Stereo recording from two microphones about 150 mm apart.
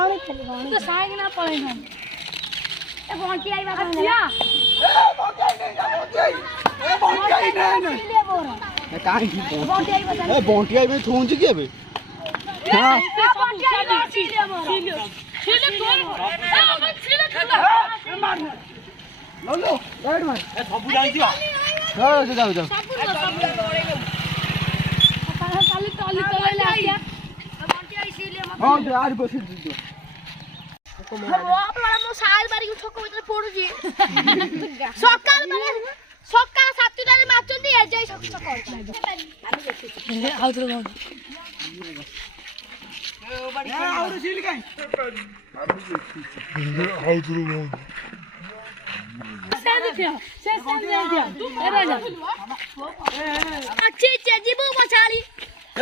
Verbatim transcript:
तो साइड ना पड़े हम ए पहुंची आई बाबा ए पहुंची नहीं ए पहुंची नहीं ए काहे पहुंची आई बता ए पहुंची आई में थूंच के बे हां पहुंची आई सीले मोर सीले तोड़ ए हम सीले खंदा मार लो लो राइट मार ए सब जाई दियो हां जाओ जाओ सब सब ओड़े लो काली काली तले आया पहुंची आई सीले मत हां आज बस दियो वाला मो साल बारी को ठोको भीतर पडुजी सकाल माने सकाल सात टारे माचंदी ए जाई सक सक आउतर गो ए ओ बड़ी और सील काई आउतर गो से देखियो से से देखियो ए राजा अच्छी चीज जीबो मछाली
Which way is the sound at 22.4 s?
Centre (ahead or behind).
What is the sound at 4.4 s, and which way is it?
Speech, 30° left (ahead or behind).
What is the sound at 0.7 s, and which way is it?
Speech, 25° right (ahead or behind).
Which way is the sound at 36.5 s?
35° left (ahead or behind).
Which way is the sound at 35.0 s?
20° left (ahead or behind).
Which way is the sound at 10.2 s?
30° right (ahead or behind).